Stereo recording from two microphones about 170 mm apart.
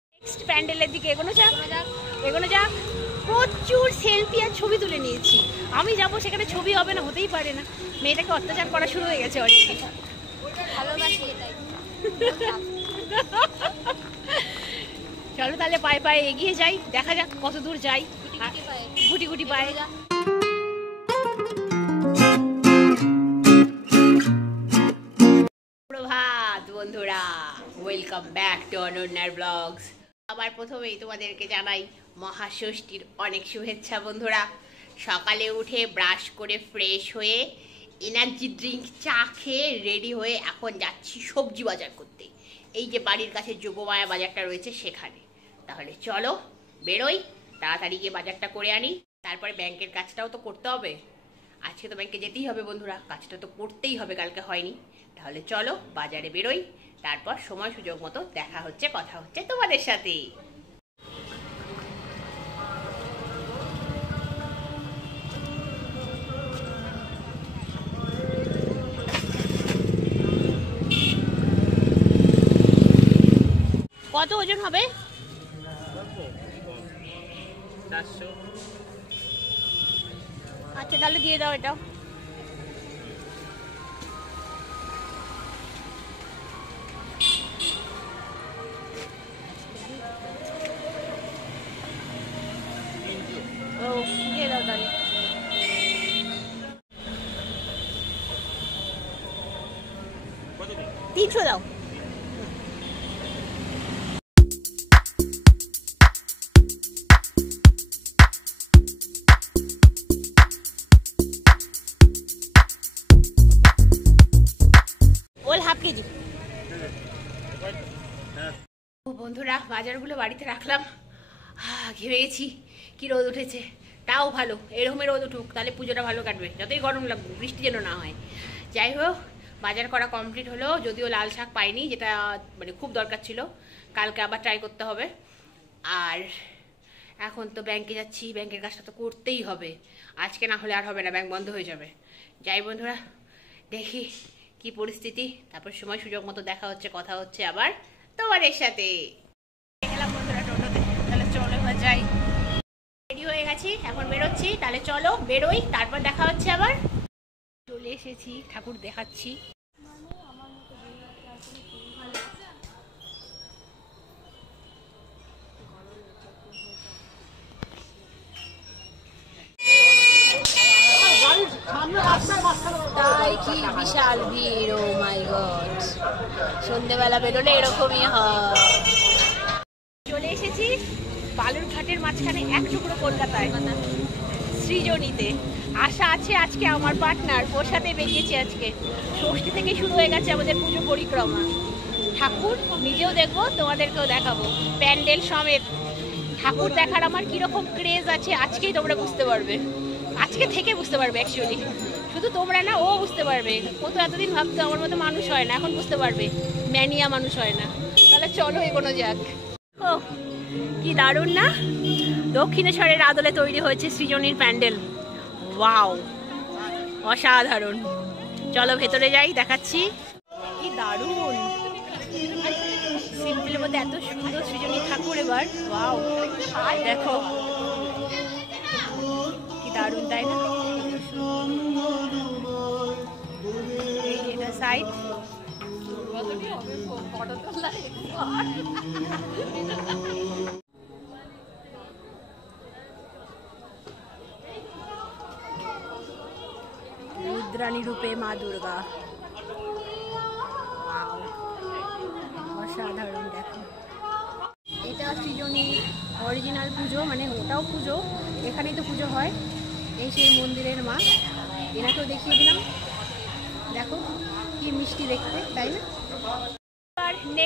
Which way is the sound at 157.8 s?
5° right (ahead or behind).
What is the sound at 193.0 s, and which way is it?
Speech, centre (ahead or behind).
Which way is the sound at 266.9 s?
10° left (ahead or behind).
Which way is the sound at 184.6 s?
5° left (ahead or behind).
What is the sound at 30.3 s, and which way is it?
A woman's voice, 5° right (ahead or behind).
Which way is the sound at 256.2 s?
15° right (ahead or behind).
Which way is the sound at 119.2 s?
5° right (ahead or behind).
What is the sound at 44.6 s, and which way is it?
A woman's voice, 5° right (ahead or behind).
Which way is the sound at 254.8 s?
15° right (ahead or behind).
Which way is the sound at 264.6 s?
15° right (ahead or behind).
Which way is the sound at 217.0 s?
10° right (ahead or behind).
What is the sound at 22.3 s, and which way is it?
Music, centre (ahead or behind).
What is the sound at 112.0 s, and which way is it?
Music, centre (ahead or behind).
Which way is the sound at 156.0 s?
5° right (ahead or behind).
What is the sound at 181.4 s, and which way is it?
Vehicle, 5° left (ahead or behind).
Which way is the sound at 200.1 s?
Centre (ahead or behind).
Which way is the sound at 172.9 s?
20° right (ahead or behind).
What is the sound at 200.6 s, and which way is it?
A woman's voice, centre (ahead or behind).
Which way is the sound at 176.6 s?
20° right (ahead or behind).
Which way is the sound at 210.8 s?
10° right (ahead or behind).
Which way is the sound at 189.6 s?
5° left (ahead or behind).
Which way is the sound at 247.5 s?
15° right (ahead or behind).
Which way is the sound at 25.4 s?
5° right (ahead or behind).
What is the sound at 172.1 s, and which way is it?
Chatter, 25° right (ahead or behind).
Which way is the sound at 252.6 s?
15° right (ahead or behind).